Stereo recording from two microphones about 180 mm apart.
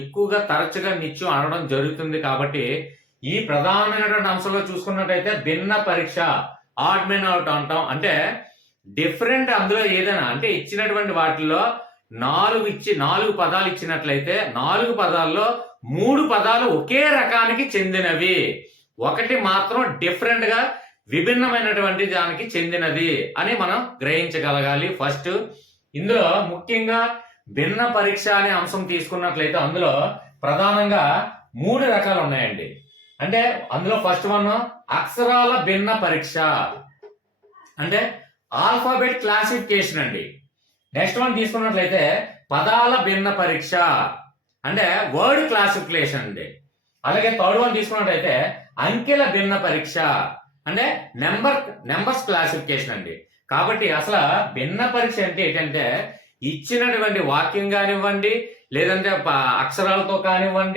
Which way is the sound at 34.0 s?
15° left (ahead or behind).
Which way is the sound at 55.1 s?
20° left (ahead or behind).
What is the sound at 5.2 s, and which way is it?
Speech, 10° left (ahead or behind).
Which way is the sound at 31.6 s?
20° left (ahead or behind).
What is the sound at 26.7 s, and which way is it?
Speech, 10° left (ahead or behind).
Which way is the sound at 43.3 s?
20° left (ahead or behind).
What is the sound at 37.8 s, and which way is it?
Speech, 20° left (ahead or behind).